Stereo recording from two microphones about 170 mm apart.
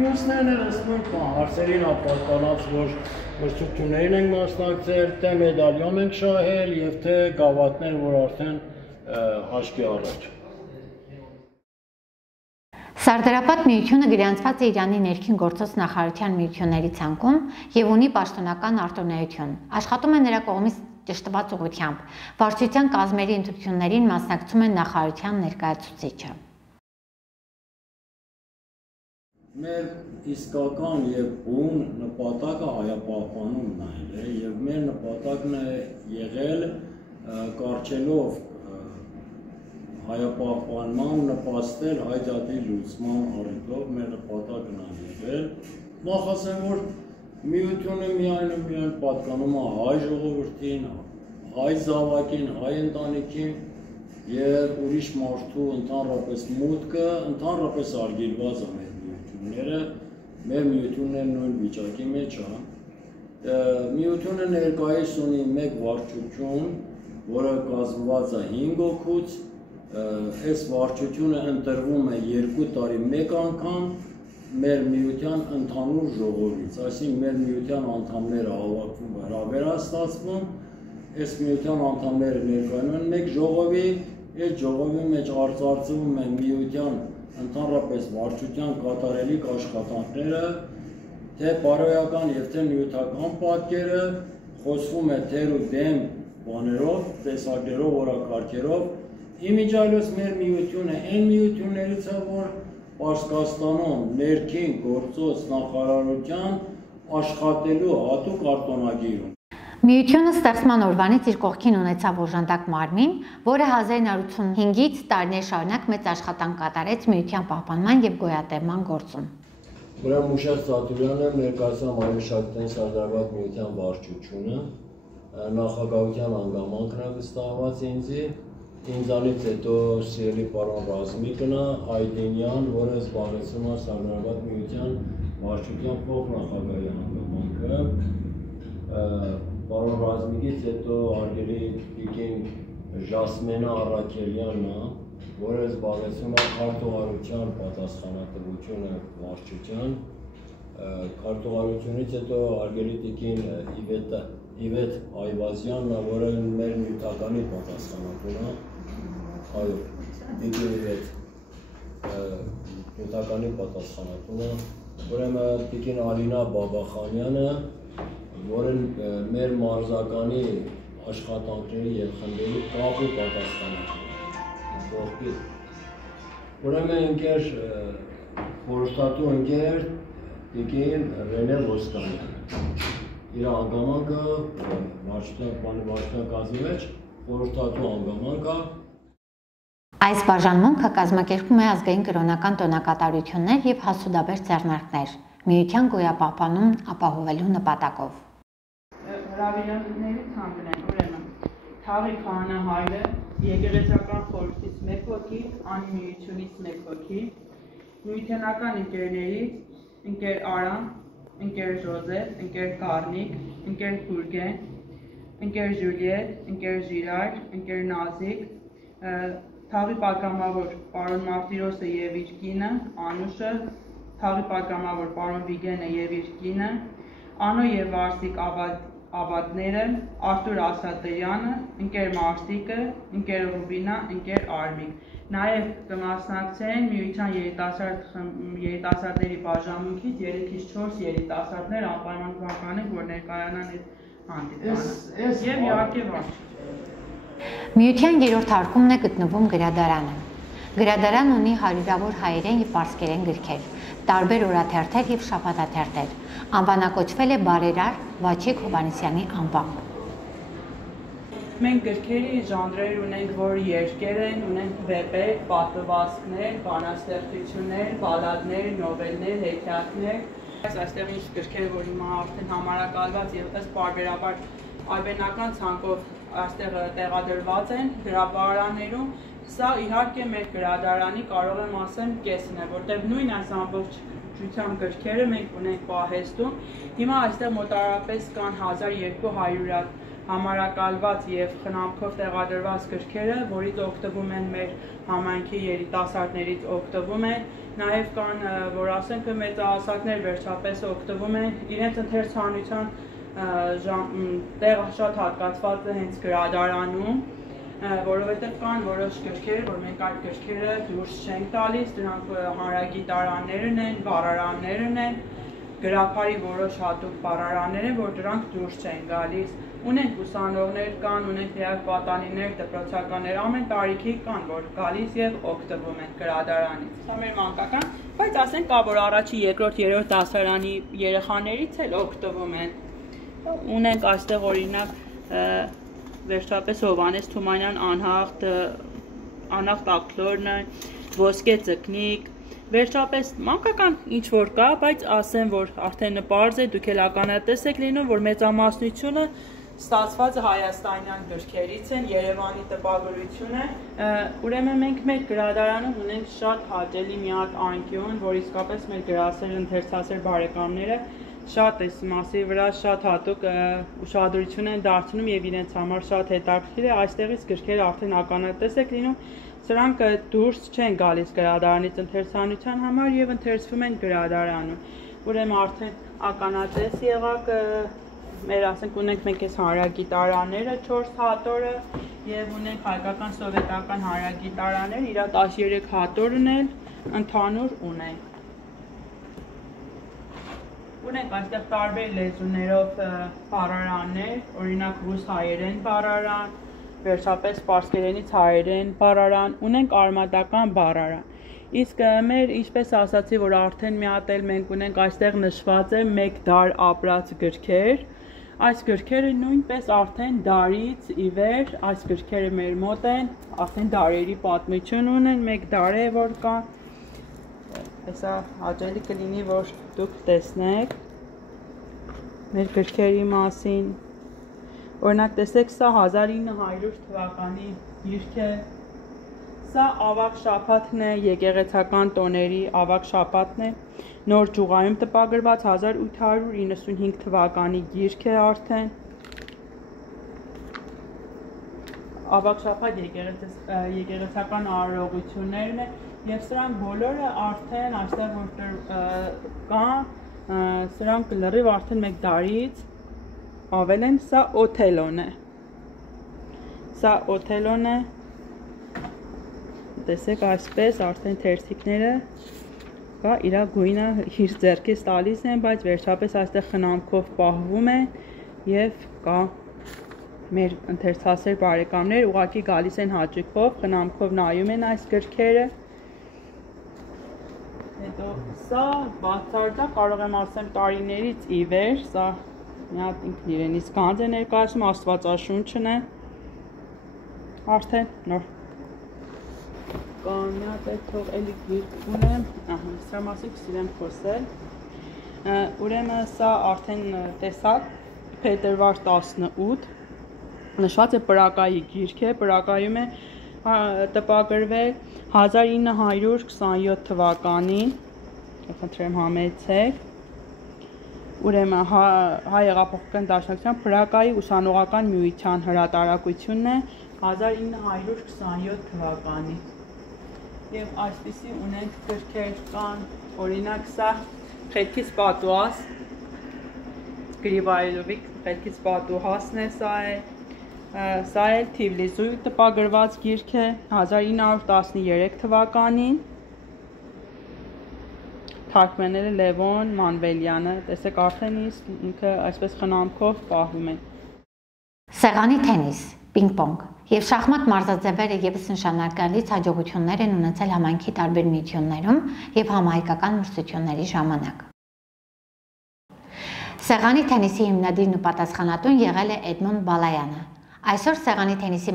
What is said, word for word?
Մյուսներն ասում հարցերին ապարտանած, որ որ ցուցումներին ենք մասնակցել, թե մեդալյոն ենք շահել եւ թե գավաթներ, որ արդեն հաշվի առաջ։ Սարդարապատ միությունը գրանցված է Իրանի ներքին գործոց նախարարության միությունների ցանկում եւ ունի պաշտոնական արտոնայություն։ Աշխատում է նրա կողմից ճշտված ուղղությամբ։ Վարչության կազմերի ընտրություններին մասնակցում է նախարարության ներկայացուցիչը։ Մեր իսկական եւ ուն նպատակը հայապահպանումն է եւ մեր նպատակն է եղել կարճելով հայապահպանման նպաստել հայ դատի լուծման առիթով մեր նպատակն է եղել։ Նախասեմ, որ միությունը միայն ու միայն պատկանում է հայ ժողովրդին, հայ զավակին, հայ ընտանիքին եւ ուրիշ մարդու ընդհանրապես մուտքը ընդհանրապես արգելված է մեր միությունները, մեր միություններն նույն վիճակի մեջ է։ Միությունը ներկայիս ունի մեկ վարչություն, որը կազմված է հինգ հոգուց, այս վարչությունը ընտրվում է երկու տարի մեկ անգամ մեր միության ընդհանուր ժողովից, այսինքն մեր միության անդամները հավաքվում հրավերաստացվում, այս միության անդամները ներկայանում են մեկ ժողովի, այս ժողովի մեջ արծարծվում է միության ընդհանրապես վարչության կատարելիք աշխատանքները, թե բարոյական եւ թե նյութական պատկերը, խոսվում է թեր ու դեմ բաներով, տեսակներով, օրակարգերով։ Իմիջիայլոց մեր միությունը այն միություններից է, որ Պարսկաստանում ներքին գործոց նախարարության աշխատելու հատուկ արտոնագիր ունի։ Միությունը ստեղծման օրվանից իր կողքին ունեցավ օժանդակ մարմին, որը հազար նորը ութսունհինգից տարիներ շարունակ մեծ աշխատանք կատարեց միության պահպանման եւ գոյատևման գործում։ Ուրեմն Մուշակ Սաթուրյանը ներկայացնում Արևմշակութային Սարդարապատ միության վարչությունը, նախագահության հանգամանքն է վստահված ինձի, ինձանից հետո սիրելի պարոն Ռազմիկն է Այդենյան, որը զբաղեցնում է Սարդարապատ միության վարչության փոխնախագահի հանգամանքը, պարոն Ռազմիկից հետո արգելի տիկին Ժասմենա Առաքելյանն է, որը զբաղեցնում է քարտուղարության պատասխանատվությունը վարչության, քարտուղարությունից հետո արգելի տիկին Իվետը Իվետ Այվազյանն է, որը մեր նյութականի պատասխանատուն է, այո, տիկին Իվետ նյութականի պատասխանատուն է, ուրեմն տիկին Արինա Բաբախանյանը, որը մեր մարզականի աշխատանքների եւ խնդերի կապ ու պատասխանատուն է։ Ուրեմն ընկեր խորհրդատու ընկեր տիկին Ռենե Ոսկանյանը։ Իր հանգամանքը վարչության կազմի մեջ խորհրդատու հանգամանք է։ Այս բաժանմունքը կազմակերպում է ազգային կրոնական տոնակատարություններ եւ հասուդաբեր ձեռնարկներ, միության գոյապահպանումն ապահովելու նպատակով։ Հրավիրատուների ցանկն են, ուրեմն Թաղի քահանահայրը, եկեղեցական խորհրդից մեկ հոգի, անի միությունից մեկ հոգի, միությանական ընկերներից ընկեր Արամ, ընկեր Ժոզեֆ, ընկեր Կարնիկ, ընկեր Գուրգեն, ընկեր Ժուլիետ, ընկեր Ժիրար, ընկեր Նազիկ, Թաղի պատգամավոր պարոն Մարտիրոսը եւ իր կինը, Անուշը, Թաղի պատգամավոր պարոն Վիգենը եւ իր կինը, Անո եւ Վարսիկ Աբադները, Արտուր Ասատրյանը, ընկեր Մարսիկը, ընկեր Ռուբինա, ընկեր Արմիկ։ Նաև կմասնակցեն միության երիտասարդների բաժանմունքից երեքից չորս երիտասարդներ անպայման կհանկանենք, որ ներկայանան այդ հանդիպանը։ Եվ իհարկե վարչություն։ Միության երրորդ հարկումն է գտնվում գրադարանը։ Գրադարանն ունի հարյուրավոր հայերեն եւ պարսկերեն գրքեր, տարբեր օրաթերթեր եւ շաբաթաթերթեր։ Անվանակոչվել է բարերար Վաչիկ Հովհաննիսյանի անվամբ։ Մենք գրքերի ժանրեր ունենք, որ երկեր են, ունենք վեպեր, պատմվածքներ, բանաստեղծություններ, բալադներ, նովելներ, հեքիաթներ։ Այստեղ ինչ գրքեր, որ հիմա արդեն համարակալված եւ ըստ պարբերաբար արբենական ցանկով այստեղ տեղադրված են գրաբարաներում, սա իհարկե մեր գրադարանի կարող եմ ասեմ կեսն է, որտեղ նույն այս ամբողջ ջրությամբ գրքերը մենք ունենք պահեստում։ Հիմա այստեղ մոտարապես կան հազար երկու հարյուր համարակալված եւ խնամքով տեղադրված գրքերը, որից օգտվում են մեր համայնքի երիտասարդներից օգտվում են, նաեւ կան, որ ասենք մեծահասակներ վերջապես օգտվում են, իրենց ընթերցանության տեղը շատ հատկացված է հենց գրադարանում, որովհետեւ կան որոշ գրքեր, որ մենք այդ գրքերը դուրս չենք տալիս, դրանք հանրագիտարաններն են, բառարաններն են, գրափարի որոշ հատուկ բառարաններ են, որ դրանք դուրս չեն գալիս։ Ունենք ուսանողներ կան, ունենք միակ պատանիներ, դպրոցականներ, ամեն տարիքի կան, որ գալիս եւ օգտվում են գրադարանից։ Սա մեր մանկական, բայց ասենք կա, որ առաջի, երկրորդ, երրորդ դասարանի երեխաներից էլ օգտվում են։ Ունենք այստեղ օրինակ վերջապես Հովհաննես Թումանյան անհաղթ, անհաղթ ակտորնը, ոսկե ձկնիկ, վերջապես մանկական ինչ որ կա, բայց ասեմ, որ արդեն պարզ է, դուք էլ ականատես եք լինում, որ մեծամասնությունը ստացված հայաստանյան գրքերից են, Երևանի տպագրություն է, ուրեմն մենք մեր գրադարանում ունենք շատ հաճելի մի հատ անկյուն, որ իսկապես մեր գրասեր ընթերցասեր բարեկամները շատ այս մասի վրա շատ հատուկ ուշադրություն են դարձնում եւ իրենց համար շատ հետաքրքիր է, այստեղից գրքերը արդեն ականատես եք լինում, սրանք դուրս չեն գալիս գրադարանից ընթերցանության համար եւ ընթերցվում են գրադարանում, ուրեմն արդեն ականատես եղաք մեր ասենք ունենք մենք այս հանրագիտարանները չորս հատորը եւ ունենք հայկական սովետական հանրագիտարաններ, իրա տասներեք հատորն էլ ընդհանուր ունենք։ Ունենք այստեղ տարբեր լեզուներով բառարաններ, օրինակ ռուս հայերեն բառարան, վերջապես պարսկերենից հայերեն բառարան, ունենք արմատական բառարան։ Իսկ մեր, ինչպես ասացի, որ արդեն մի հատ էլ մենք ունենք այստեղ նշված է մեկ դար ապրած գրքեր, այս գրքերը նույնպես արդեն դարից ի վեր, այս գրքերը մեր մոտ են, արդեն դարերի պատմություն ունեն, մեկ դար է որ կա, հեսա հաճելի կլինի, որ դուք տեսնեք մեր գրքերի մասին, օրինակ տեսեք սա հազար ինը հարյուր թվականի գիրք է, սա ավագ շաբաթն է, եկեղեցական տոների ավագ շաբաթն է, նոր ճյուղայում տպագրված հազար ութ հարյուր իննսունհինգ թվականի գիրք է արդեն, ավագ շաբաթ եկեղեցական արարողություններն է, եւ սրանք բոլորը արդեն այստեղ որտեղ կան, սրանք լրիվ արդեն մեկ դարից ավել են, սա Օթելոն է, սա Օթելոն է, տեսեք այսպես արդեն թերթիկները կա, իրա գույնը իր ձեռքից տալիս են, բայց վերջապես այստեղ խնամքով պահվում է եւ կա մեր ընթերցասեր բարեկամներ ուղղակի գալիս են հաճույքով, խնամքով նայում են այս գրքերը։ Հետո սա բացարձակ կարող եմ ասեմ տարիներից ի վեր, սա մի հատ ինքն իրենից գանձ է ներկայացնում, Աստվածաշունչն է, արդեն նոր Կանյատ է թող էլի գիրք ունեմ, սրա մասին կսիրեմ խոսել, ուրեմն սա արդեն տեսակ փետրվար տասնութ, նշված է Պրագայի գիրք է, Պրագայում է տպագրվել հազար ինը հարյուր քսանյոթ թվականին, խնդրեմ համեցեք, ուրեմն Հայ հեղափոխական դաշնակցության Պրագայի ուսանողական միության հրատարակությունն է հազար ինը հարյուր քսանյոթ թվականին։ Եվ այսպիսի ունենք գրքեր կան, օրինակ սա Խելքից պատուհաս, Գրիվայելովի Խելքից պատուհասն է սա է, սա էլ Թիվլիսում տպագրված գիրք է հազար ինը հարյուր տասներեք թվականին, թարգմանել է Լևոն Մանվելյանը, տեսեք արդեն իսկ ինքը այսպես խնամքով պահվում են։ Սեղանի թենիս, պինգ-պոնգ և շախմատ մարզաձևերը ևս նշանակալից հաջողություններ են ունեցել համայնքի տարբեր միություններում և համահայկական մրցությունների ժամանակ։ Սեղանի թենիսի հիմնադիրն ու պատասխանատուն եղել է Էդմոնդ Բալայանը։ Այսօր սեղանի թենիսի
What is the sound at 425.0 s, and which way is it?
Speech, 45° left (ahead or behind).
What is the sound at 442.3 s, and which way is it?
Speech, 45° left (ahead or behind).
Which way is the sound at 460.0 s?
50° left (ahead or behind).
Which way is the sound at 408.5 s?
50° left (ahead or behind).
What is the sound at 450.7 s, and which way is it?
Speech, 35° left (ahead or behind).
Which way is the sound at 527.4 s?
10° right (ahead or behind).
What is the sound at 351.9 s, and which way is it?
A woman's voice, 35° right (ahead or behind).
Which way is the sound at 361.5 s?
60° left (ahead or behind).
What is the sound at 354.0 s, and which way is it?
Speech, 5° right (ahead or behind).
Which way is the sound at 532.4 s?
35° left (ahead or behind).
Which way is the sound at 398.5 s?
45° left (ahead or behind).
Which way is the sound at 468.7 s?
55° left (ahead or behind).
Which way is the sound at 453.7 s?
35° left (ahead or behind).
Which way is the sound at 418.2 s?
20° left (ahead or behind).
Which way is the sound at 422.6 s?
40° left (ahead or behind).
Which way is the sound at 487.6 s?
55° left (ahead or behind).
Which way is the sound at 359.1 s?
35° left (ahead or behind).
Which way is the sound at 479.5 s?
30° left (ahead or behind).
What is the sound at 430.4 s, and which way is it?
Speech, 50° left (ahead or behind).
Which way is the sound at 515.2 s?
45° left (ahead or behind).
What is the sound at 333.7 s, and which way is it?
A woman's voice, 50° right (ahead or behind).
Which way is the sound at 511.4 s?
45° left (ahead or behind).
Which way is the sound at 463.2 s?
55° left (ahead or behind).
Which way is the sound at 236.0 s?
Centre (ahead or behind).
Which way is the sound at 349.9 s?
30° right (ahead or behind).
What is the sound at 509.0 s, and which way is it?
A man's voice, 50° left (ahead or behind).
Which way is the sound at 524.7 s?
10° left (ahead or behind).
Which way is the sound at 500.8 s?
45° left (ahead or behind).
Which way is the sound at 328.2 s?
45° right (ahead or behind).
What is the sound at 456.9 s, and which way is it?
Speech, 45° left (ahead or behind).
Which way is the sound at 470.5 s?
55° left (ahead or behind).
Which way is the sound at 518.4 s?
60° left (ahead or behind).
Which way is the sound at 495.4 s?
40° left (ahead or behind).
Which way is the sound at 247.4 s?
Centre (ahead or behind).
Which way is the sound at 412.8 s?
20° left (ahead or behind).